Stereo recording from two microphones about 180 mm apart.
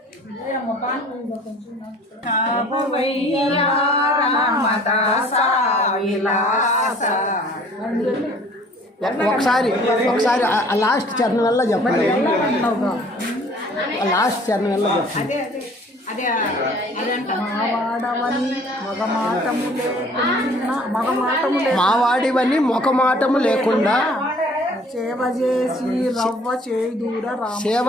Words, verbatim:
ఒకసారి ఒకసారి ఆ లాస్ట్ చరణం వల్ల చెప్పాలి. ఆ లాస్ట్ చరణం వల్ల చెప్పాలి. మావాడివని మొగమాటము లేకుండా సేవ చేసి రవ్వ చేయి దూర సేవ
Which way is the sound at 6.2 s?
45° left (ahead or behind).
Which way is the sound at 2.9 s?
35° left (ahead or behind).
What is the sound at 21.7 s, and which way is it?
A man's voice, 5° left (ahead or behind).